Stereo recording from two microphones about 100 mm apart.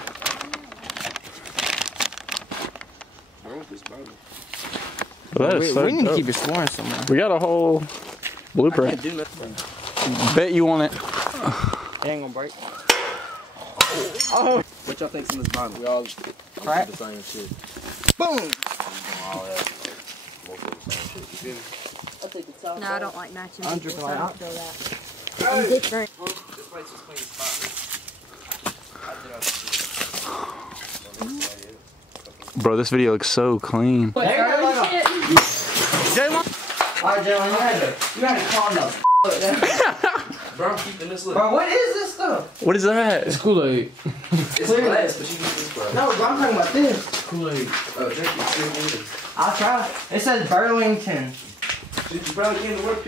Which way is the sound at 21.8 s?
60° right (ahead or behind).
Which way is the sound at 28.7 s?
10° left (ahead or behind).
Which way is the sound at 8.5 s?
10° left (ahead or behind).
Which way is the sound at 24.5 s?
35° right (ahead or behind).